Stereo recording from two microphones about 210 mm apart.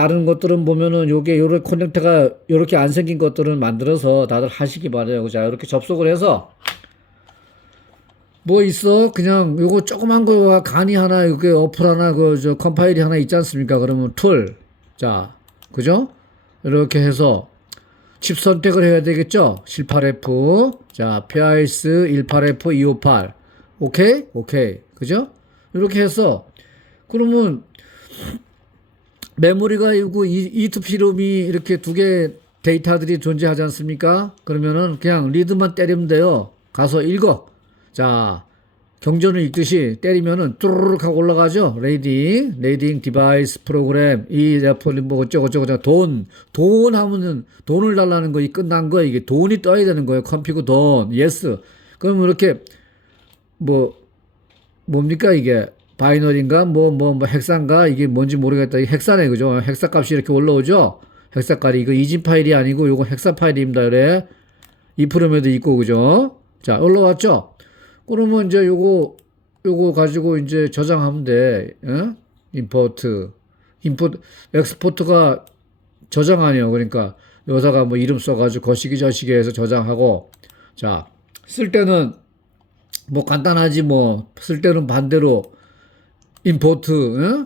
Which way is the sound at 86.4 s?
80° right.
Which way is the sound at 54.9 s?
80° right.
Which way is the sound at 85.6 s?
80° right.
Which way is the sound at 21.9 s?
80° right.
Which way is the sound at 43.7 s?
85° right.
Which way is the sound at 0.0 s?
55° right (ahead or behind).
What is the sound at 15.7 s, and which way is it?
Speech, 90° right.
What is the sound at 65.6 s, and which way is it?
Speech, 85° right.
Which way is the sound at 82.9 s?
75° right (ahead or behind).